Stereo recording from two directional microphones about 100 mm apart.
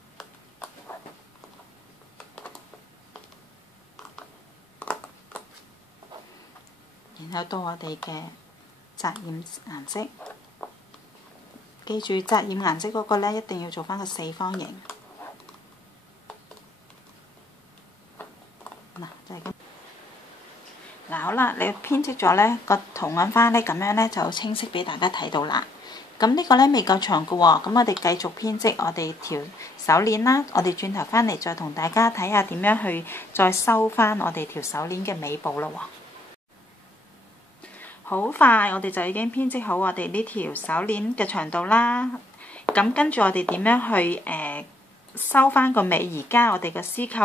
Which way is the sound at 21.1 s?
20° left (ahead or behind).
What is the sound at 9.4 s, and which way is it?
Speech, 40° left (ahead or behind).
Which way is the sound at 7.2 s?
45° left (ahead or behind).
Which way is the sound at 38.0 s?
15° left (ahead or behind).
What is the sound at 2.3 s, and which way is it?
Computer keyboard, 10° left (ahead or behind).